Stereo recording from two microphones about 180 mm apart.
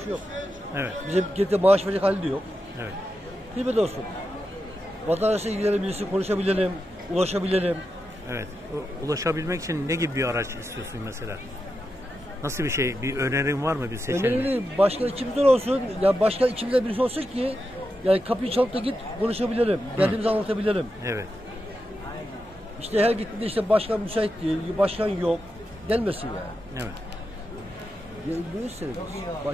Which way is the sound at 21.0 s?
15° right (ahead or behind).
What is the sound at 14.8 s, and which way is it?
Speech, 35° right (ahead or behind).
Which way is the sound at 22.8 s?
35° right (ahead or behind).